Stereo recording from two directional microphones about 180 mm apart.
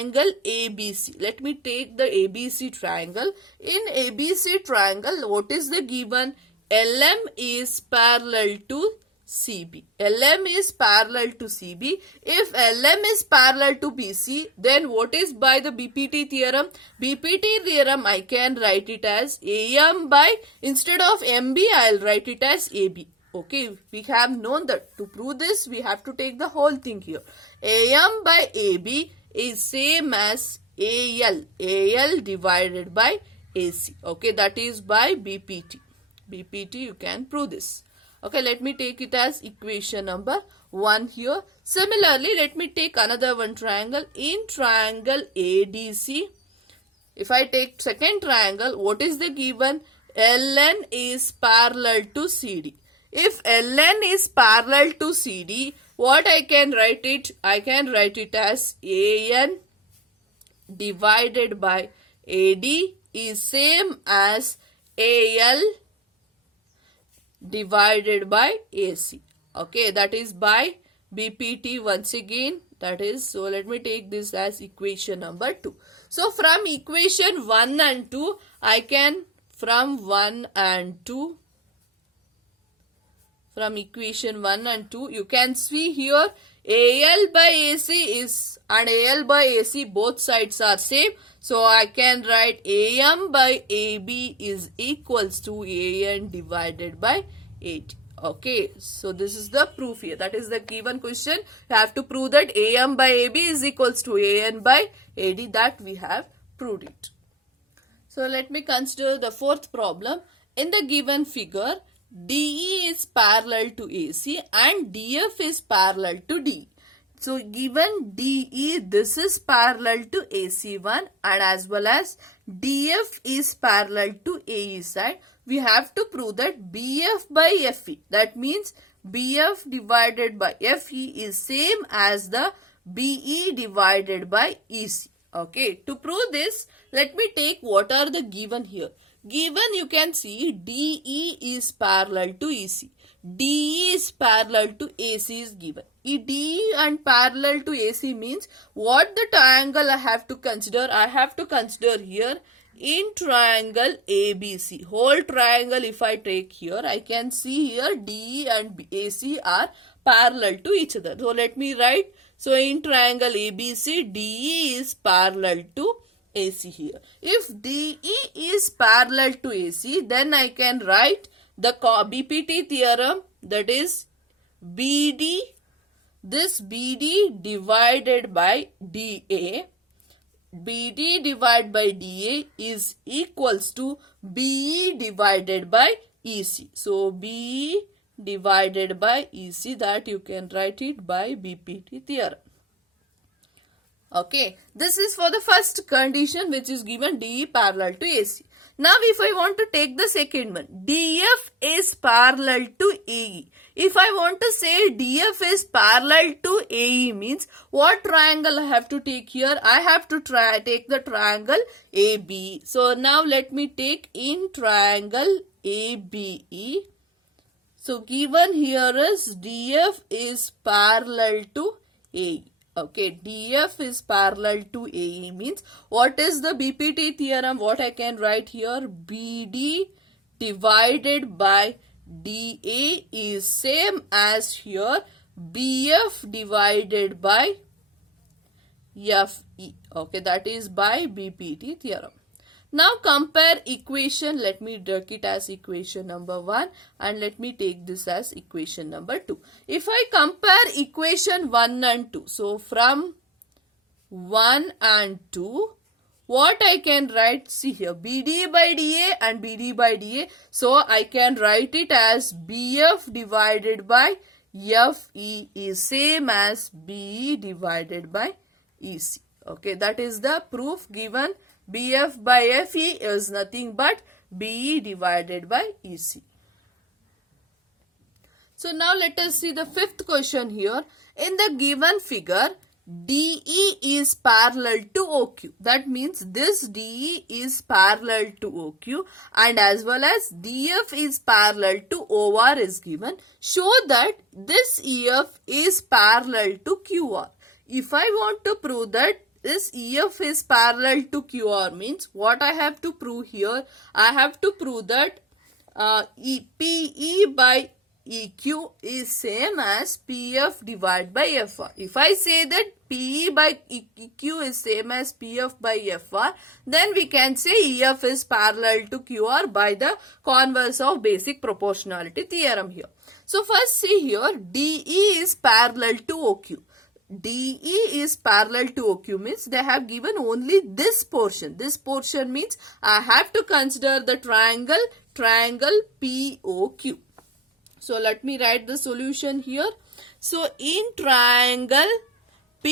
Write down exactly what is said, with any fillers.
Triangle A B C. Let me take the A B C triangle. In A B C triangle, what is the given? L M is parallel to C B. L M is parallel to C B. If L M is parallel to B C, then what is by the B P T theorem? B P T theorem, I can write it as A M by, instead of M B, I will write it as A B. Okay, we have known that to prove this, we have to take the whole thing here. A M by A B is same as A L. A L divided by A C. Okay, that is by B P T. B P T, you can prove this. Okay, let me take it as equation number one here. Similarly, let me take another one triangle. In triangle A D C, if I take second triangle, what is the given? L N is parallel to C D. If L N is parallel to C D, what I can write it? I can write it as A N divided by A D is same as A L divided by A C. Okay, that is by B P T once again. That is, so let me take this as equation number two. So from equation one and two, I can, from one and two, from equation one and two, you can see here A L by A C is, and A L by A C, both sides are same. So I can write A M by A B is equals to A N divided by A T. Okay, so this is the proof here. That is the given question. You have to prove that A M by A B is equals to A N by A D. That we have proved it. So let me consider the fourth problem. In the given figure, D E is parallel to A C and D F is parallel to D. So given D E, this is parallel to A C one and as well as D F is parallel to A E side. We have to prove that B F by F E. That means B F divided by F E is same as the B E divided by E C. Okay, to prove this, let me take what are the given here. Given, you can see D E is parallel to E C. D E is parallel to A C is given. D E and parallel to A C means what the triangle I have to consider? I have to consider here in triangle A B C. Whole triangle if I take here, I can see here D E and A C are parallel to each other. So let me write. So in triangle A B C, D E is parallel to A C here. If D E is parallel to A C, then I can write the B P T theorem, that is B D, this B D divided by D A B D divided by D A is equals to B E divided by E C. So B E divided by E C, that you can write it by B P T theorem. Okay, this is for the first condition, which is given D E parallel to A C. Now if I want to take the second one, D F is parallel to A E. If I want to say D F is parallel to A E means what triangle I have to take here? I have to try take the triangle A B E. So now let me take in triangle A B E. So given here is D F is parallel to A E. Okay, D F is parallel to A E means what is the B P T theorem? What I can write here? B D divided by D A is same as here B F divided by F E. Okay, that is by B P T theorem. Now compare equation. Let me take it as equation number one and let me take this as equation number two. If I compare equation one and two, so from one and two, what I can write? See here, B D by D A and B D by D A. So I can write it as B F divided by F E is same as B E divided by E C. Okay, that is the proof given. B F by F E is nothing but B E divided by E C. So now let us see the fifth question here. In the given figure, D E is parallel to O Q. That means this D E is parallel to O Q and as well as D F is parallel to O R is given. Show that this E F is parallel to Q R. If I want to prove that this E F is parallel to Q R means what I have to prove here? I have to prove that uh, e, P E by E Q is same as P F divided by F R. If I say that P E by E Q is same as P F by F R, then we can say E F is parallel to Q R by the converse of basic proportionality theorem here. So first see here, D E is parallel to O Q. D E is parallel to O Q means they have given only this portion. This portion means I have to consider the triangle, triangle P O Q. So let me write the solution here. So in triangle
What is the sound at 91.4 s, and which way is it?
A woman's voice, 25° right (ahead or behind).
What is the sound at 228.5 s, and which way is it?
A woman's voice, 30° right (ahead or behind).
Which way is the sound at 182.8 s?
30° right (ahead or behind).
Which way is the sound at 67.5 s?
25° right (ahead or behind).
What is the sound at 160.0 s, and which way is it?
A woman's voice, 30° right (ahead or behind).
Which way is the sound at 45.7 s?
30° right (ahead or behind).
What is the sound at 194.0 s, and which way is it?
A woman's voice, 20° right (ahead or behind).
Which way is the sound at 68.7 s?
25° right (ahead or behind).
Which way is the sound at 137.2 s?
25° right (ahead or behind).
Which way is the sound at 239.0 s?
30° right (ahead or behind).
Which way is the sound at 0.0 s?
30° right (ahead or behind).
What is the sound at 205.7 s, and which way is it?
Speech, 10° right (ahead or behind).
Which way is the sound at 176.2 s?
25° right (ahead or behind).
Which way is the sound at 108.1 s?
15° right (ahead or behind).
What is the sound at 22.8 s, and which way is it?
A woman's voice, 30° right (ahead or behind).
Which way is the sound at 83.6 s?
30° right (ahead or behind).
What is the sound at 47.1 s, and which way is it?
Speech, 20° right (ahead or behind).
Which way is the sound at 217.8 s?
25° right (ahead or behind).